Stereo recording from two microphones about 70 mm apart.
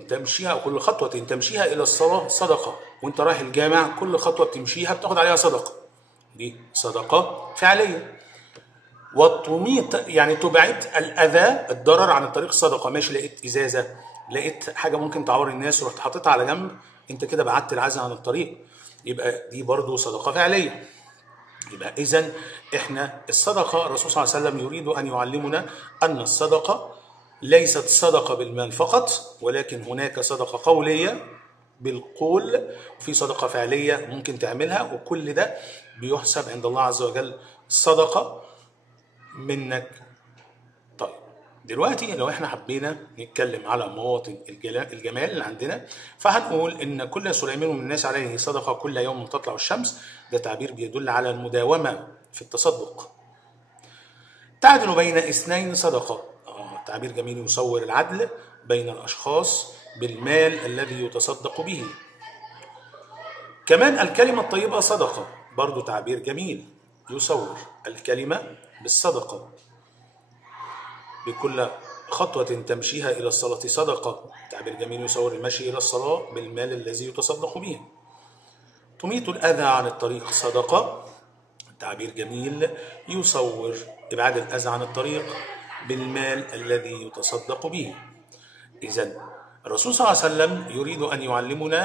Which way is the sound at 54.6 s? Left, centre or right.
Right.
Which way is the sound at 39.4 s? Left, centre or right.
Right.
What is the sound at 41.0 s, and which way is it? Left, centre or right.
Speech, right.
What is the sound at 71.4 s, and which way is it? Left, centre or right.
A man's voice, right.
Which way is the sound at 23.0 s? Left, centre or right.
Right.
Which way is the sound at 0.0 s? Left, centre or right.
Right.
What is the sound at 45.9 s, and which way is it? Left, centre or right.
A man's voice, centre.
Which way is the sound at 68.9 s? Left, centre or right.
Right.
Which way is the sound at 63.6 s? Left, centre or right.
Right.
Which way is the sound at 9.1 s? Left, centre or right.
Right.